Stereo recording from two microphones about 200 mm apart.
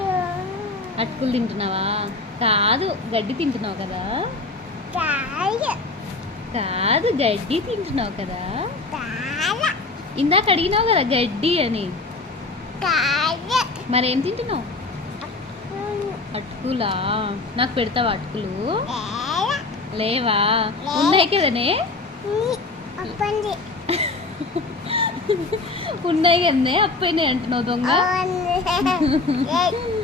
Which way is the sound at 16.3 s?
30° right (ahead or behind).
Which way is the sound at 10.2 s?
30° right (ahead or behind).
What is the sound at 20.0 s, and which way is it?
Speech, 30° right (ahead or behind).